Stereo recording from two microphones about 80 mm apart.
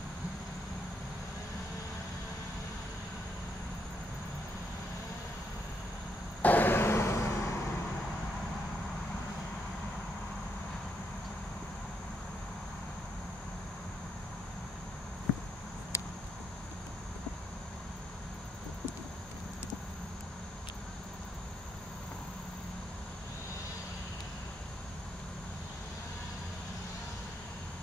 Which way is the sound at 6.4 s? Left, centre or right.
Left.